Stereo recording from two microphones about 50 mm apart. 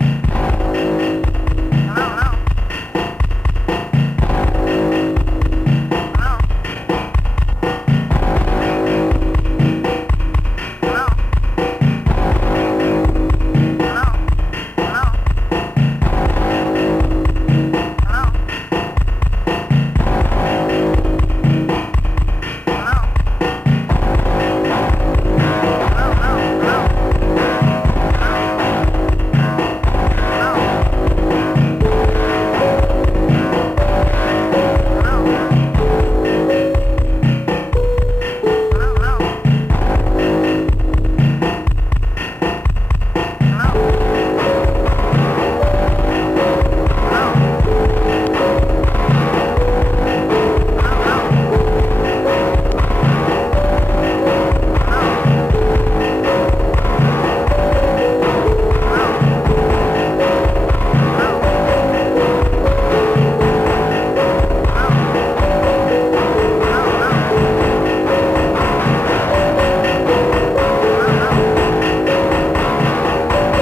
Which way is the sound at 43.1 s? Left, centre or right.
Left.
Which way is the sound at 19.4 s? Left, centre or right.
Left.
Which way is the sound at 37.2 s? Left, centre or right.
Left.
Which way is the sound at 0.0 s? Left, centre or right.
Left.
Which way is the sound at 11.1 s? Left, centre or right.
Left.